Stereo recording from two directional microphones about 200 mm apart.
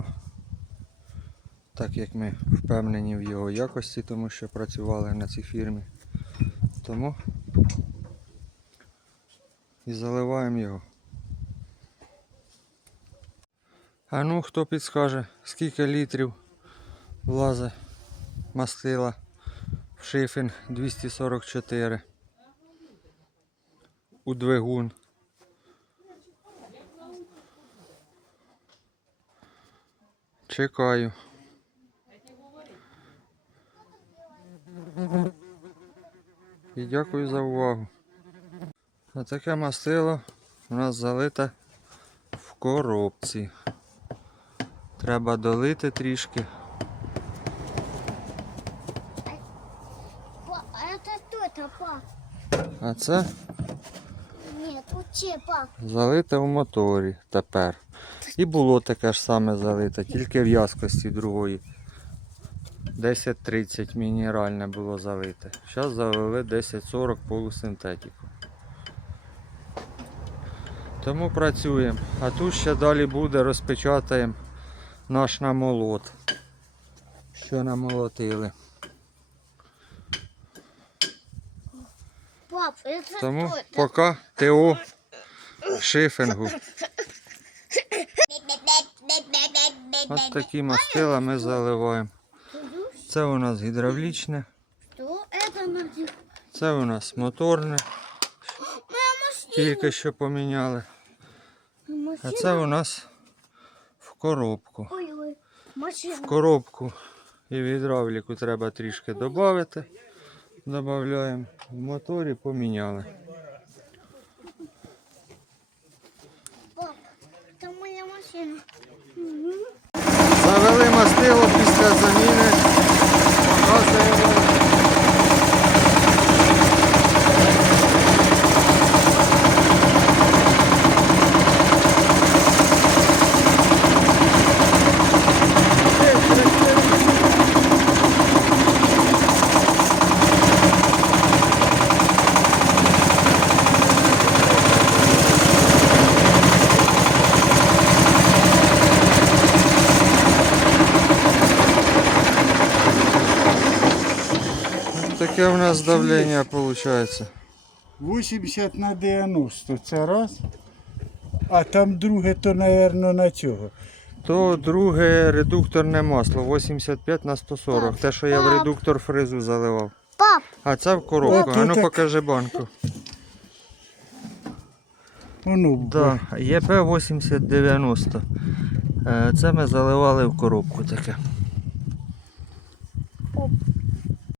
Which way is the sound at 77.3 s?
25° right (ahead or behind).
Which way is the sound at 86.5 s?
35° left (ahead or behind).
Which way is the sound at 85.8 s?
Centre (ahead or behind).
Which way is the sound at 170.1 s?
15° left (ahead or behind).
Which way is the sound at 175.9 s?
10° right (ahead or behind).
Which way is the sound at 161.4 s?
35° left (ahead or behind).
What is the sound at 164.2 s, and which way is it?
Speech, 10° right (ahead or behind).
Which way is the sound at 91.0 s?
5° right (ahead or behind).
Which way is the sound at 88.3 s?
40° right (ahead or behind).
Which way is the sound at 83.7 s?
Centre (ahead or behind).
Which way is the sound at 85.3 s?
Centre (ahead or behind).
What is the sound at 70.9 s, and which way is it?
Speech, 5° right (ahead or behind).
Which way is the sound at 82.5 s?
35° left (ahead or behind).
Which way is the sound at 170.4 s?
5° right (ahead or behind).